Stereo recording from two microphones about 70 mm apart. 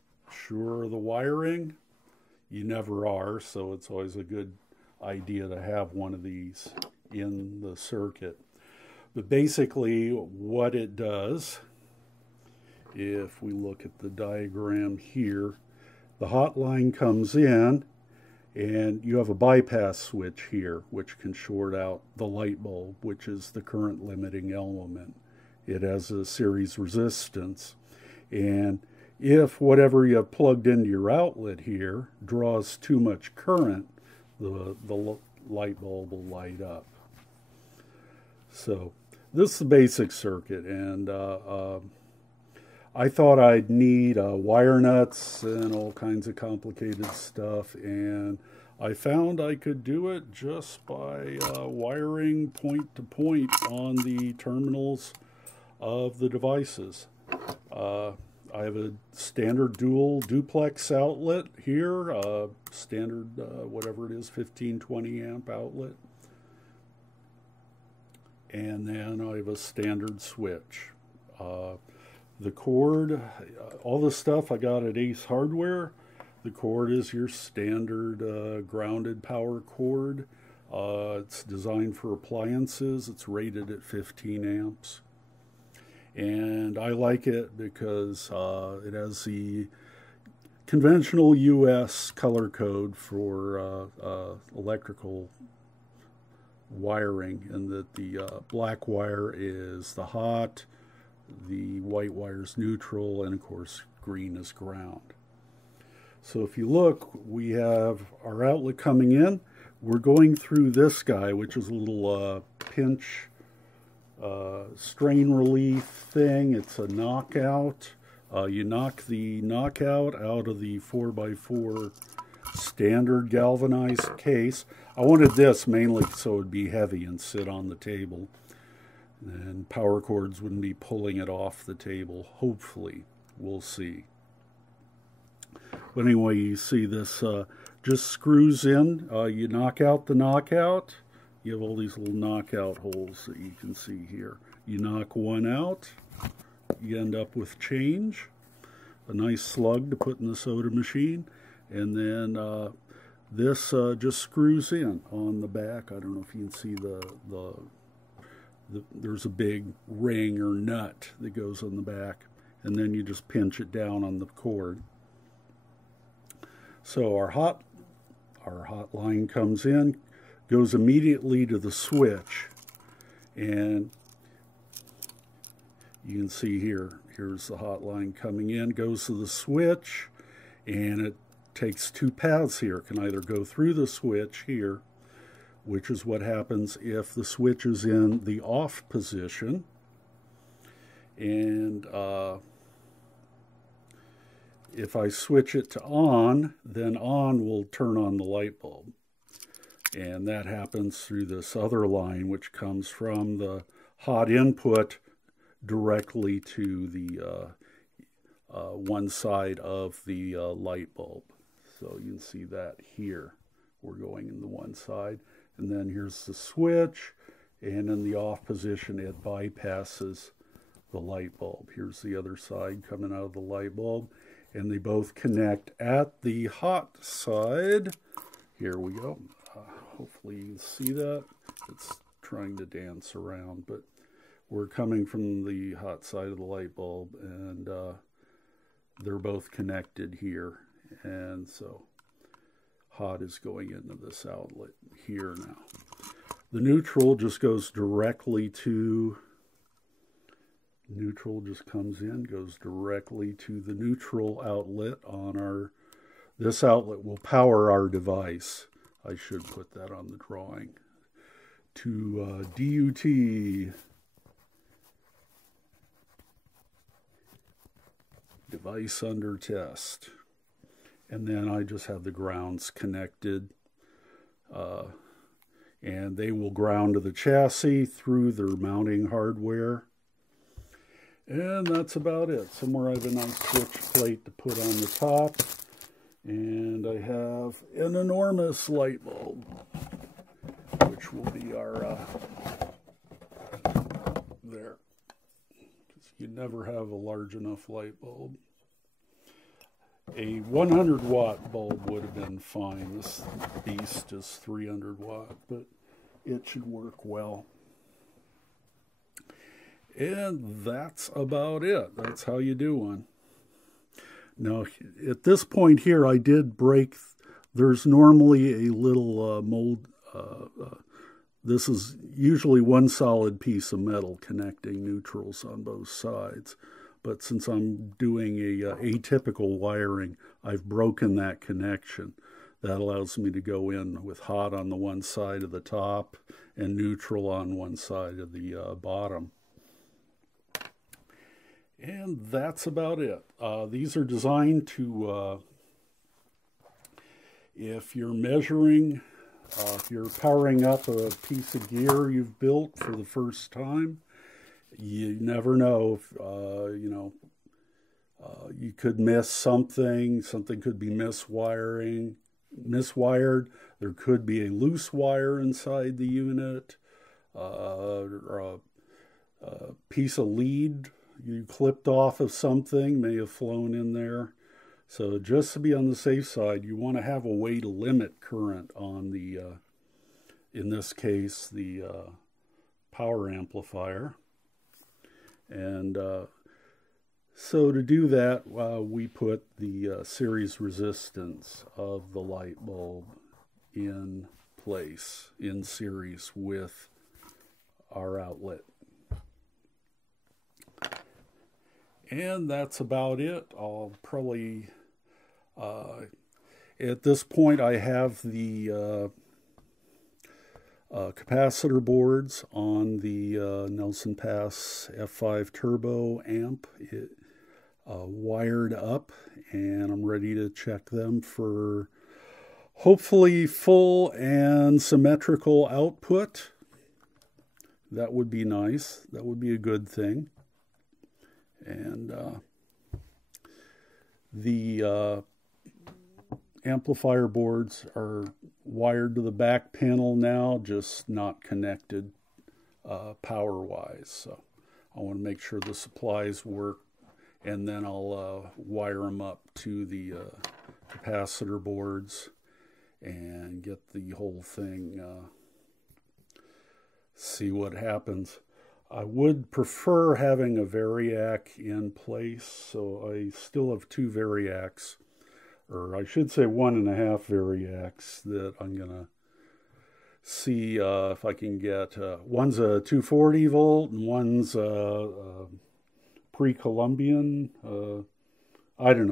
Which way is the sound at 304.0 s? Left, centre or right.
Centre.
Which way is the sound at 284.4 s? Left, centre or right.
Left.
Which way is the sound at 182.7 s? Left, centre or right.
Centre.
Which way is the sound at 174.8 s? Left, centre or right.
Right.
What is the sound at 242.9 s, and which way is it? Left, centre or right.
Speech, centre.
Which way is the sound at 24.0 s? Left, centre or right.
Centre.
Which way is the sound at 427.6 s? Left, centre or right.
Centre.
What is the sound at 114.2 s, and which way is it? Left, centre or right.
Speech, left.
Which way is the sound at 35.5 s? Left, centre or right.
Centre.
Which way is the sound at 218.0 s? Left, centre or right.
Centre.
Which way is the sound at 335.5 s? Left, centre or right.
Centre.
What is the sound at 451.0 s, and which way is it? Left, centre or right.
Speech, centre.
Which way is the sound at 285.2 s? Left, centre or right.
Left.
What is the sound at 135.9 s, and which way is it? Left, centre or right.
Speech, centre.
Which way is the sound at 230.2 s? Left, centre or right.
Centre.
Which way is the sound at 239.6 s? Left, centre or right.
Centre.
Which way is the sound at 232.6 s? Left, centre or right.
Centre.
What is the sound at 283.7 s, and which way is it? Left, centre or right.
Speech, left.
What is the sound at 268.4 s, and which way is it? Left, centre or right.
Speech, centre.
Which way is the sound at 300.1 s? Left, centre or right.
Centre.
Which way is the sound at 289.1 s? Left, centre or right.
Left.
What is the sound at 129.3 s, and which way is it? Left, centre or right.
Speech, centre.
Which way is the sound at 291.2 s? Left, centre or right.
Left.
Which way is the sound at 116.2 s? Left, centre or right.
Centre.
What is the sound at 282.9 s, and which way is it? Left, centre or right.
Speech, left.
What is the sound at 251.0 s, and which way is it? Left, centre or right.
Speech, centre.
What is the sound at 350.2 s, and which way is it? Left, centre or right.
Speech, left.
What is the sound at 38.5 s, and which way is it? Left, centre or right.
Speech, centre.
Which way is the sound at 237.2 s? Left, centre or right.
Centre.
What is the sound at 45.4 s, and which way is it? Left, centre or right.
Speech, left.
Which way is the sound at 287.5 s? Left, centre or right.
Left.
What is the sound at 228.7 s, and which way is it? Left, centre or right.
Speech, right.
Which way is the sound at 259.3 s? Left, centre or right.
Right.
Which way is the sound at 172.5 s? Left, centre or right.
Right.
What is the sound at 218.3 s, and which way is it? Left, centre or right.
Speech, right.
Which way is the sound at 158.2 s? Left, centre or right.
Centre.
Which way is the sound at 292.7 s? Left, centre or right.
Left.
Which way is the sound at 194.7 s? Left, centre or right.
Centre.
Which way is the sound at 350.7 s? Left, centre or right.
Left.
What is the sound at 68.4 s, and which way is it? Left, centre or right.
Speech, centre.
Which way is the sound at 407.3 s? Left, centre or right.
Centre.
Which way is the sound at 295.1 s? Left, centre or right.
Centre.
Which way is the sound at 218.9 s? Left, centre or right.
Centre.